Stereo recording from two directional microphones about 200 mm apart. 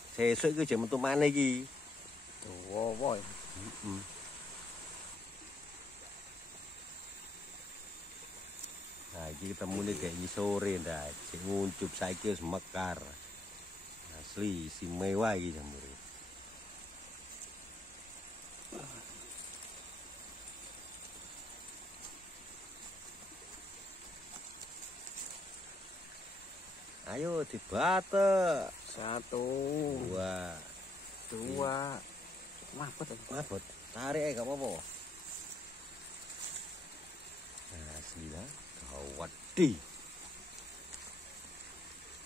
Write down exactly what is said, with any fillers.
Thế sợi cứ chỉ một tôm ăn này gì ồ vòi ừ. Nah, kita muni kayak di sore dah, nguncup cycle semekar, asli si mewah gitu jamur. Ayo dibata satu, dua, dua, mabut, mabut, tarik gak apa-apa. Nah, sila. Wadih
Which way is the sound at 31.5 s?
20° left (ahead or behind).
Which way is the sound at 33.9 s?
Centre (ahead or behind).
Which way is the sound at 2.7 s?
25° left (ahead or behind).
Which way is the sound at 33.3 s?
10° right (ahead or behind).